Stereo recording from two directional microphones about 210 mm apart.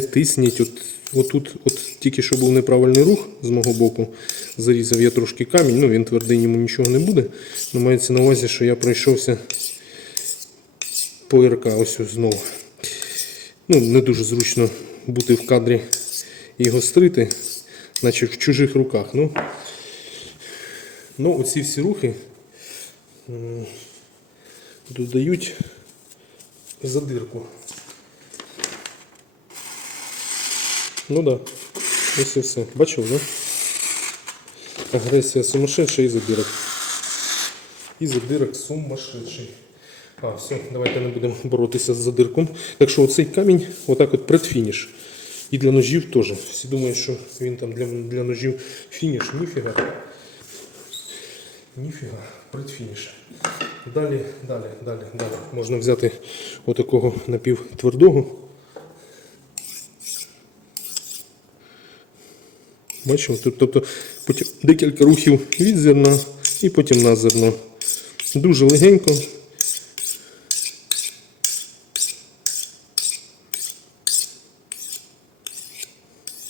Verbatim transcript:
Тисніть, от, отут от тільки що був неправильний рух з мого боку, зарізав я трошки камінь, ну він твердий, йому нічого не буде. Но мається на увазі, що я пройшовся по РК ось ось знову. Ну, не дуже зручно бути в кадрі і гострити, наче в чужих руках. Ну, ну оці всі рухи додають задирку. Ну да, ось і все. Бачив, да? Агресія сумасшедша і задирок. І задирок сумасшедший. А, все, давайте не будемо боротися з задирком. Так що оцей камінь, отак от предфініш. І для ножів теж. Всі думають, що він там для, для ножів фініш. Ніфіга. Ніфіга, предфініш. Далі, далі, далі, далі. Можна взяти отакого напівтвердого. Бачимо, тобто потім декілька рухів від зерна і потім на зерно. Дуже легенько.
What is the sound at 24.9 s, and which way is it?
Speech, 35° left (ahead or behind).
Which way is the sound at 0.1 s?
45° left (ahead or behind).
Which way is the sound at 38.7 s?
65° left (ahead or behind).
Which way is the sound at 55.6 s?
50° left (ahead or behind).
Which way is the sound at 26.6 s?
45° left (ahead or behind).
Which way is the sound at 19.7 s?
35° left (ahead or behind).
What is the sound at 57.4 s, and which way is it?
A man's voice, 35° left (ahead or behind).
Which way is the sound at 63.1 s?
45° left (ahead or behind).